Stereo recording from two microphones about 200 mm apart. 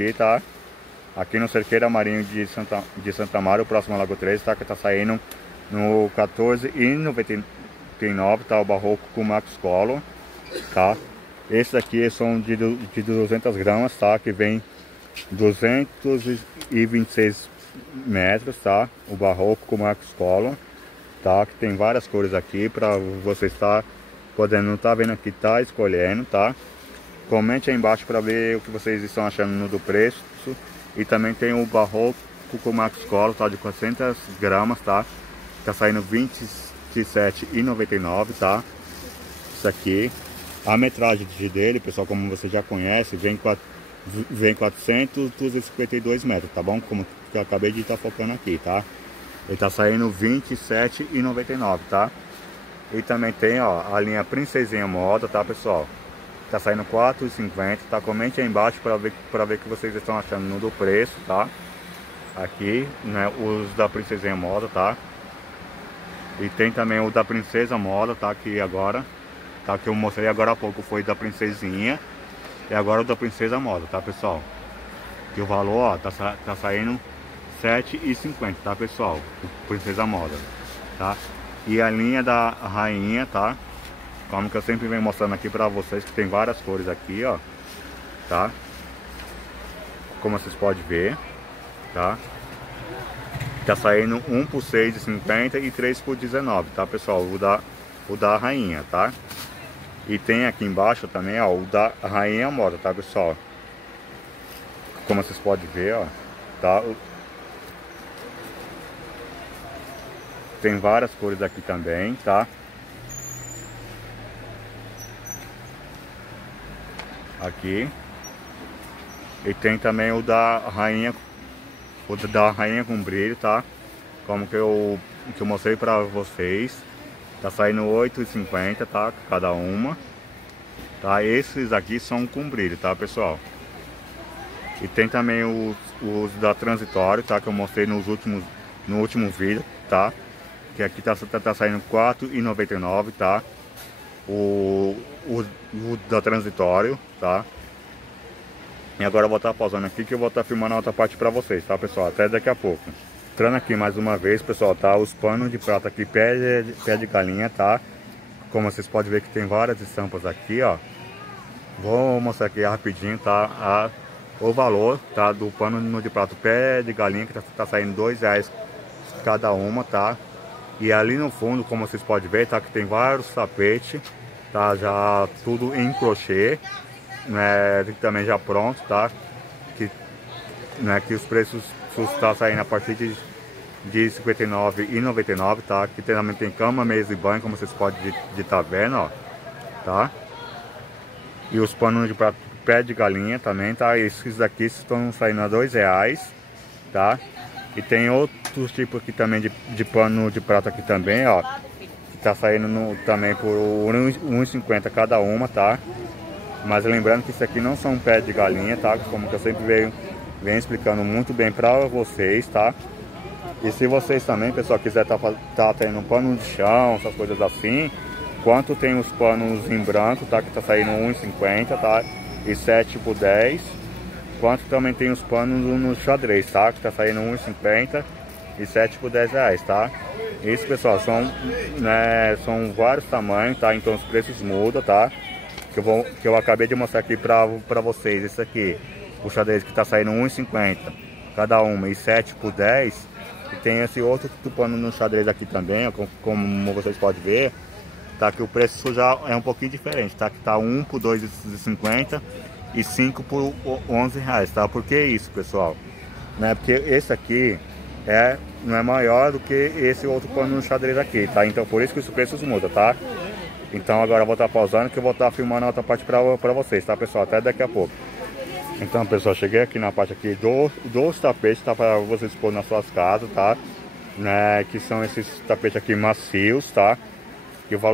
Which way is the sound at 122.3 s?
Centre (ahead or behind).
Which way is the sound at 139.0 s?
Centre (ahead or behind).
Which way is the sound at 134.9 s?
5° right (ahead or behind).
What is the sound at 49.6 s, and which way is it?
Speech, 25° right (ahead or behind).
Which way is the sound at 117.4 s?
Centre (ahead or behind).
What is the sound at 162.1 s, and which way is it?
Speech, 15° right (ahead or behind).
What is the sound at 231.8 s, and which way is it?
Speech, 10° right (ahead or behind).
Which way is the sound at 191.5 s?
5° right (ahead or behind).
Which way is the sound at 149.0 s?
Centre (ahead or behind).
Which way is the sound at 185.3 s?
10° right (ahead or behind).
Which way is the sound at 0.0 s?
5° right (ahead or behind).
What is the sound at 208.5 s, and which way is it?
Speech, 10° right (ahead or behind).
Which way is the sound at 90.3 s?
5° right (ahead or behind).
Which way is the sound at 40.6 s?
35° right (ahead or behind).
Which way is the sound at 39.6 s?
25° right (ahead or behind).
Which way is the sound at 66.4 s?
5° right (ahead or behind).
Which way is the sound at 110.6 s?
5° right (ahead or behind).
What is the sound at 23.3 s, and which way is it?
Speech, 5° left (ahead or behind).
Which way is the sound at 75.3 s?
Centre (ahead or behind).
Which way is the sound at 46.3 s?
35° right (ahead or behind).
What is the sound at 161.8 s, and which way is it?
Speech, 15° right (ahead or behind).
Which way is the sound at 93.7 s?
5° right (ahead or behind).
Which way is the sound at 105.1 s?
5° right (ahead or behind).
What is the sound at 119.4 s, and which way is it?
Speech, centre (ahead or behind).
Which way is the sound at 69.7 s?
Centre (ahead or behind).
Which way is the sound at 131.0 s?
5° left (ahead or behind).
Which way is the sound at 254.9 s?
20° right (ahead or behind).